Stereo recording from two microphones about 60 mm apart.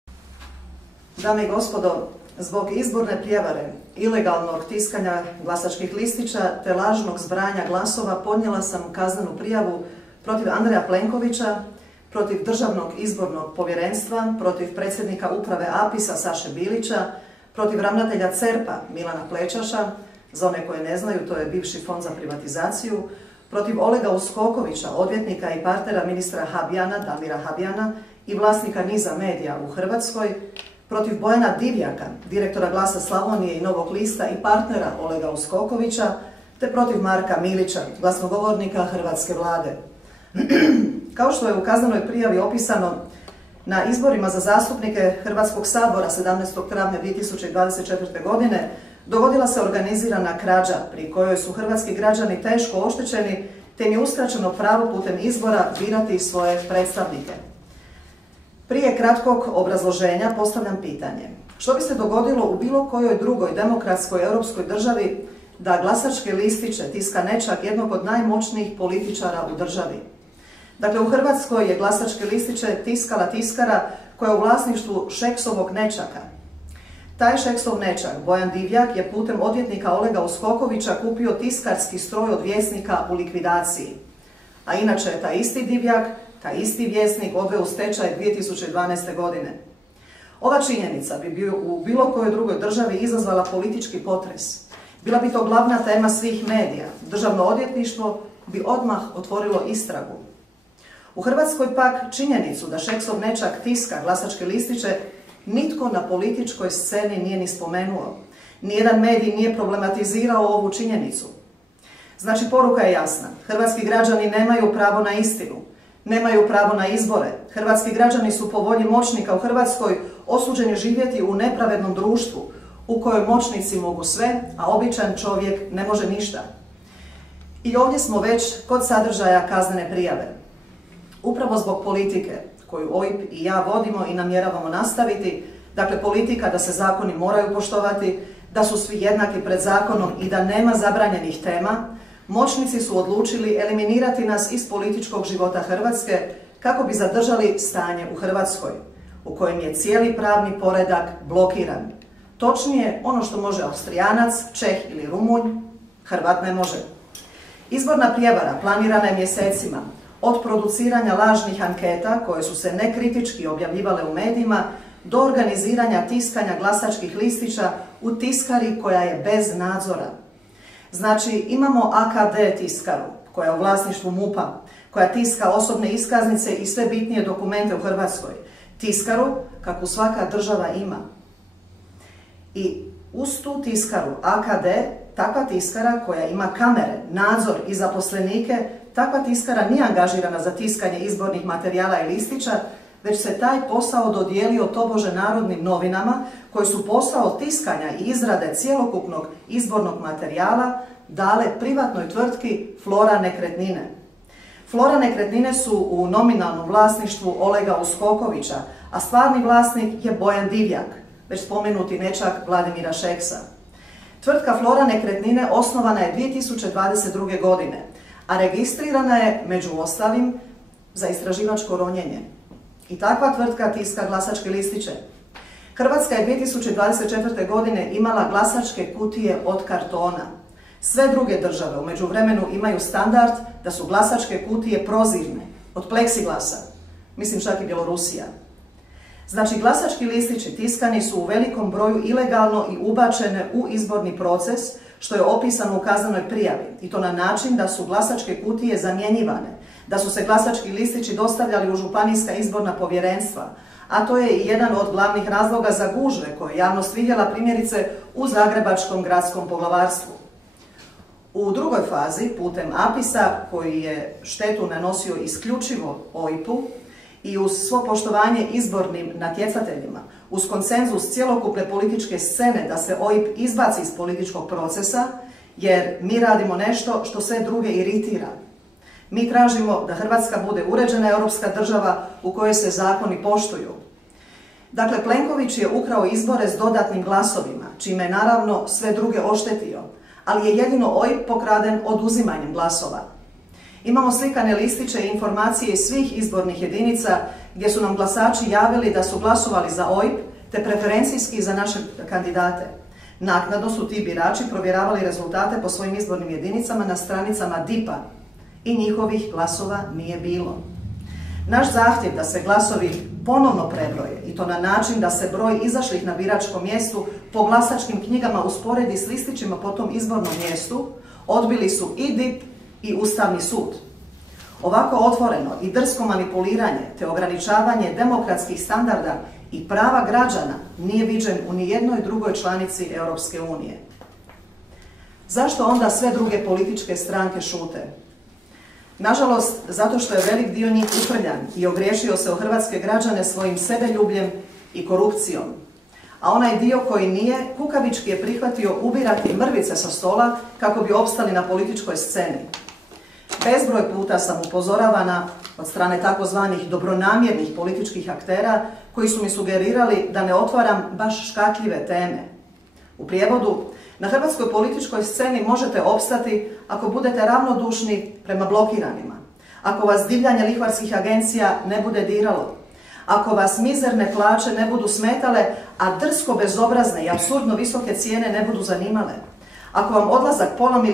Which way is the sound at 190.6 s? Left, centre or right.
Centre.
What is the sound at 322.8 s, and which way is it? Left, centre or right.
A woman's voice, centre.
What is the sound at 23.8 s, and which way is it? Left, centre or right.
Speech, centre.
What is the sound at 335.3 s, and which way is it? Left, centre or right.
Speech, centre.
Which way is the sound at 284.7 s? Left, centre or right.
Centre.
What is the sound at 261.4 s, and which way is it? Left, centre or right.
A woman's voice, centre.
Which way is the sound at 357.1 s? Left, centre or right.
Centre.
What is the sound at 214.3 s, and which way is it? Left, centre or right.
A woman's voice, centre.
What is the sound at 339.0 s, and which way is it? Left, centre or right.
Speech, centre.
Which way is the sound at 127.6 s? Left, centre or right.
Centre.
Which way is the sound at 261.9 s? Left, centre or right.
Centre.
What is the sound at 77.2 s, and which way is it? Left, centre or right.
A woman's voice, centre.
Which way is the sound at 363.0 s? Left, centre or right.
Centre.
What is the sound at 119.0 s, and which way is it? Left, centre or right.
Speech, centre.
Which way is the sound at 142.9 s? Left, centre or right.
Centre.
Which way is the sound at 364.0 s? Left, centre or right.
Centre.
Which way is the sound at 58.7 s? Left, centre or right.
Centre.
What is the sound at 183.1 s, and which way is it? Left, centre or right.
A woman's voice, centre.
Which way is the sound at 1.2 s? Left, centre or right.
Centre.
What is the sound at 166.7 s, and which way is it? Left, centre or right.
A woman's voice, centre.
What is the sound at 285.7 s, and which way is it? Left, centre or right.
A woman's voice, centre.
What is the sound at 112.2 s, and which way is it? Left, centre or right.
Speech, centre.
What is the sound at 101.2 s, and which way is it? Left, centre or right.
A woman's voice, centre.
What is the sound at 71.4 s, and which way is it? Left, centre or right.
A woman's voice, centre.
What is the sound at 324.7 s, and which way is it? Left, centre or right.
Speech, centre.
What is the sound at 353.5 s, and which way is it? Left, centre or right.
Speech, centre.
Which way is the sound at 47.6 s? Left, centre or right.
Centre.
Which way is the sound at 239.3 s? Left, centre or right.
Centre.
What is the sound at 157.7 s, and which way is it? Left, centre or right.
A woman's voice, centre.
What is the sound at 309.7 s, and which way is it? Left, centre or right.
A woman's voice, centre.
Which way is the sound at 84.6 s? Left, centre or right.
Centre.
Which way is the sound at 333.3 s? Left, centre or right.
Centre.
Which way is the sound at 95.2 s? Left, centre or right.
Centre.